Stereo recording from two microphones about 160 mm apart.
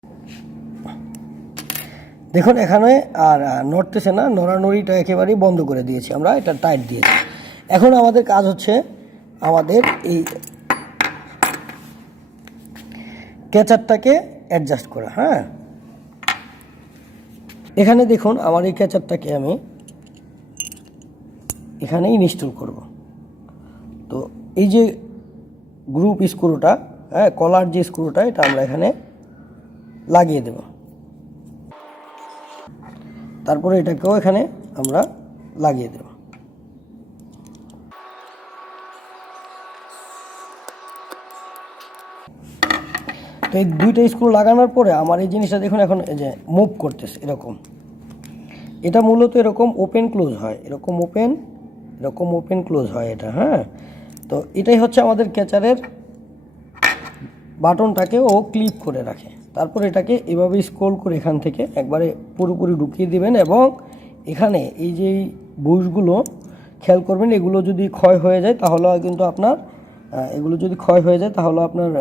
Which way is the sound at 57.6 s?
15° left (ahead or behind).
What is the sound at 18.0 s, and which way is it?
Speech, 20° left (ahead or behind).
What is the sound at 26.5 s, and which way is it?
Speech, 10° left (ahead or behind).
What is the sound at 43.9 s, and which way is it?
Speech, 20° left (ahead or behind).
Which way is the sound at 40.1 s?
Centre (ahead or behind).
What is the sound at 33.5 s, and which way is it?
Speech, 15° left (ahead or behind).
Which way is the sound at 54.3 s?
20° left (ahead or behind).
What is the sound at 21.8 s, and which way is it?
Speech, 15° left (ahead or behind).